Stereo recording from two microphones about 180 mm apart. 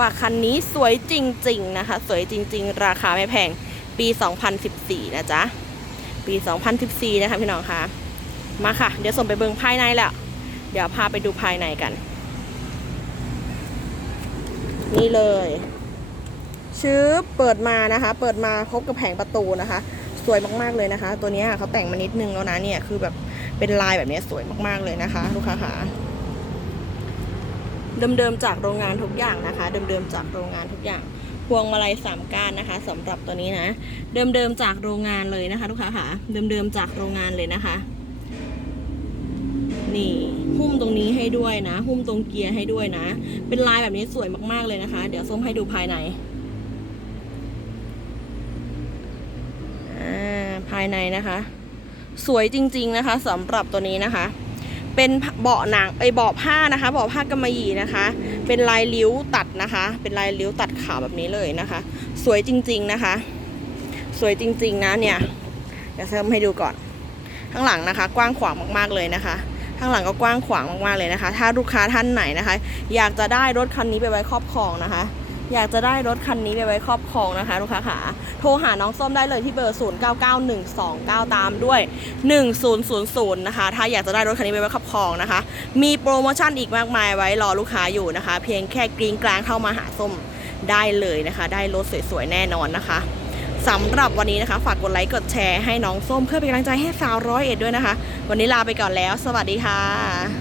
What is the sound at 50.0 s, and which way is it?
Speech, 5° left (ahead or behind).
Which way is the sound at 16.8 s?
15° left (ahead or behind).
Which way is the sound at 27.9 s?
10° left (ahead or behind).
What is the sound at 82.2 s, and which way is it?
Speech, 5° right (ahead or behind).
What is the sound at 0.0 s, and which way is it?
A woman's voice, 15° left (ahead or behind).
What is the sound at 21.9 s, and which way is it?
Speech, 10° left (ahead or behind).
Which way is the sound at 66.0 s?
15° right (ahead or behind).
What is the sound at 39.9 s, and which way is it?
Music, 40° left (ahead or behind).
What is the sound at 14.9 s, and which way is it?
Speech, 25° left (ahead or behind).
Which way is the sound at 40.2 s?
40° left (ahead or behind).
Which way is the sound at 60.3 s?
Centre (ahead or behind).